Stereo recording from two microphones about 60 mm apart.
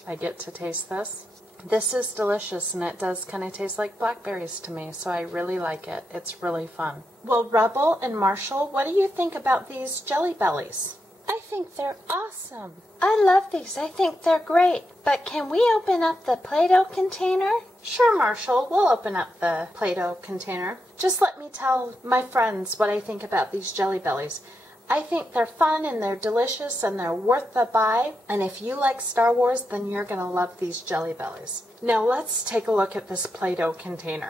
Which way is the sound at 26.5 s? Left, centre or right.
Right.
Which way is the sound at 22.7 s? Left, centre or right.
Right.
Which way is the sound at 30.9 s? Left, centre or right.
Right.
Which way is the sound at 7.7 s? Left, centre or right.
Right.